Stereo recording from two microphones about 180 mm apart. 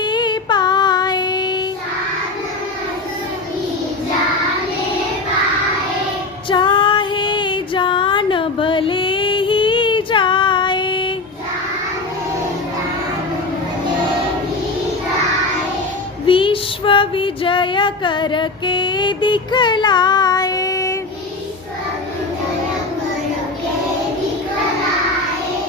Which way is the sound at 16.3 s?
30° left (ahead or behind).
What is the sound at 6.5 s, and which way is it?
Music, 25° left (ahead or behind).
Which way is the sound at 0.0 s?
25° left (ahead or behind).